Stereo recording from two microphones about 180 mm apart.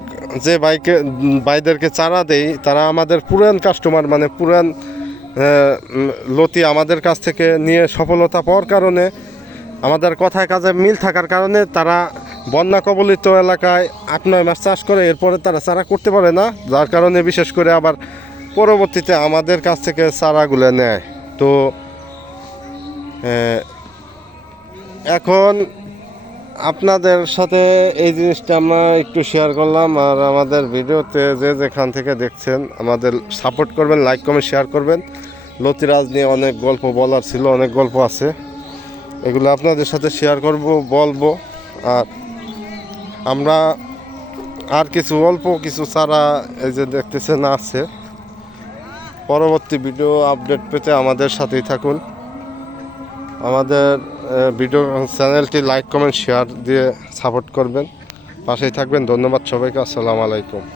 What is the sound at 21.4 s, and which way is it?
A man's voice, 10° left (ahead or behind).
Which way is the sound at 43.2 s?
5° right (ahead or behind).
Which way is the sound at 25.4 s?
20° right (ahead or behind).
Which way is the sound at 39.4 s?
20° left (ahead or behind).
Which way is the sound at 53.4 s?
25° right (ahead or behind).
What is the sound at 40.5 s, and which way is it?
Speech, 15° left (ahead or behind).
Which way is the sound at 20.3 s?
5° right (ahead or behind).